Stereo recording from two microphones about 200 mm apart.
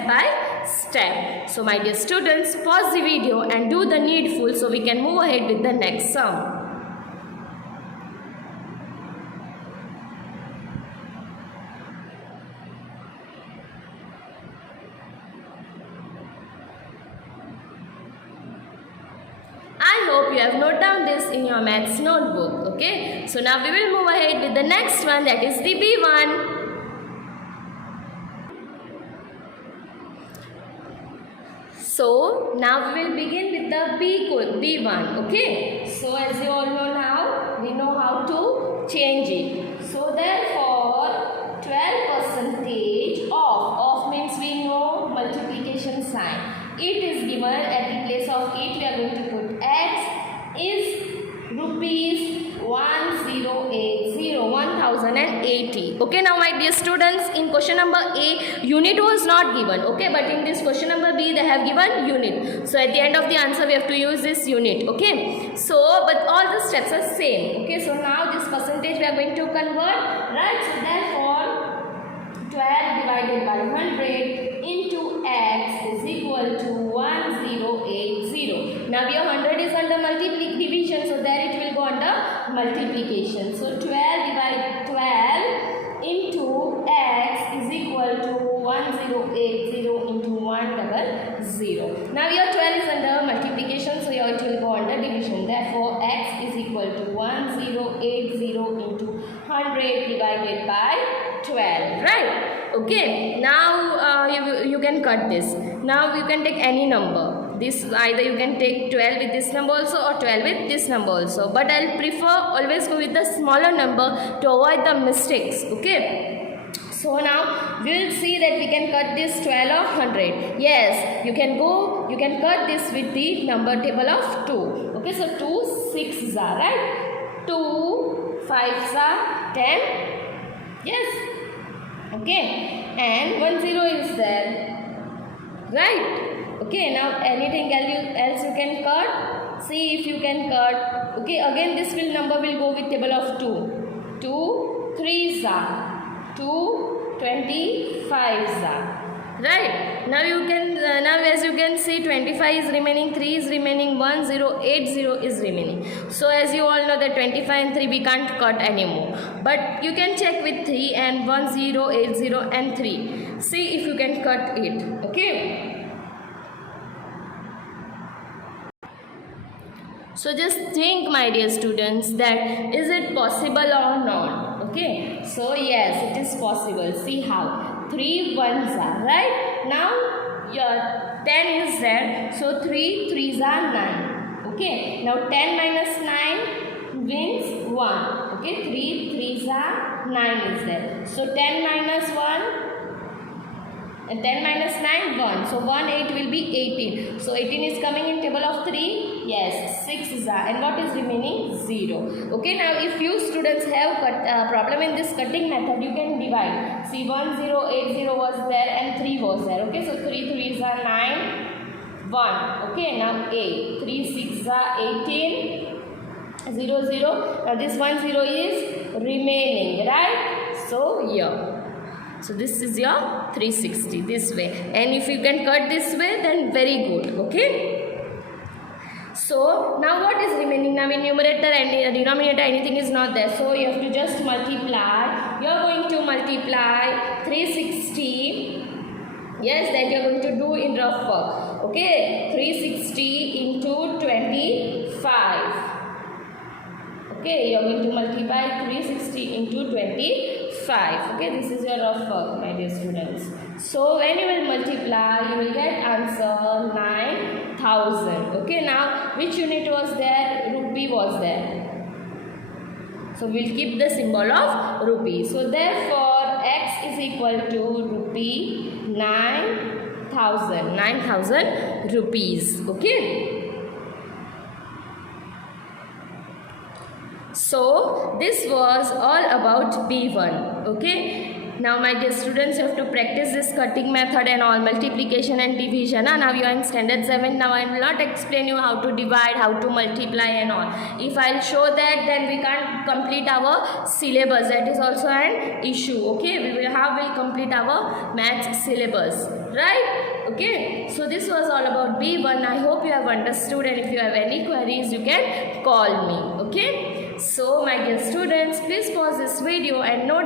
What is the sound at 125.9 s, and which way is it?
A woman's voice, 35° left (ahead or behind).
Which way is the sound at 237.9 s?
55° left (ahead or behind).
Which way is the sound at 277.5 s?
55° left (ahead or behind).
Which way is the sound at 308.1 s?
50° left (ahead or behind).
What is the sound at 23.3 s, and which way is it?
A woman's voice, 60° left (ahead or behind).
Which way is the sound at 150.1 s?
55° left (ahead or behind).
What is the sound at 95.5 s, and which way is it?
A woman's voice, 40° left (ahead or behind).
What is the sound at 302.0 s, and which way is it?
A woman's voice, 60° left (ahead or behind).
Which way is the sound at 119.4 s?
45° left (ahead or behind).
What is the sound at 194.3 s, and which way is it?
A woman's voice, 40° left (ahead or behind).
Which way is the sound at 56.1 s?
55° left (ahead or behind).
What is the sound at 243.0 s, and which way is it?
A woman's voice, 55° left (ahead or behind).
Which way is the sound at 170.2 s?
60° left (ahead or behind).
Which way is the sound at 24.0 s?
60° left (ahead or behind).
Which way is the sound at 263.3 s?
50° left (ahead or behind).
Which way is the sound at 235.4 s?
50° left (ahead or behind).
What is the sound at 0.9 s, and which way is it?
A woman's voice, 60° left (ahead or behind).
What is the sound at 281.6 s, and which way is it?
A woman's voice, 55° left (ahead or behind).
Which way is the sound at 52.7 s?
35° left (ahead or behind).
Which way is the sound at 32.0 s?
60° left (ahead or behind).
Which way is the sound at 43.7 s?
40° left (ahead or behind).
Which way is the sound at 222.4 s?
50° left (ahead or behind).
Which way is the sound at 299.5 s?
60° left (ahead or behind).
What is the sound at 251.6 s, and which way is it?
A woman's voice, 35° left (ahead or behind).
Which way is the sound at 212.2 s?
30° left (ahead or behind).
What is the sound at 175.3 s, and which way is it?
A woman's voice, 40° left (ahead or behind).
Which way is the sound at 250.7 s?
55° left (ahead or behind).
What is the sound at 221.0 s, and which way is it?
A woman's voice, 55° left (ahead or behind).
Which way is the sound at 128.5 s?
30° left (ahead or behind).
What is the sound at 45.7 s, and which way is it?
A woman's voice, 45° left (ahead or behind).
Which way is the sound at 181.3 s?
55° left (ahead or behind).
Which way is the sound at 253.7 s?
45° left (ahead or behind).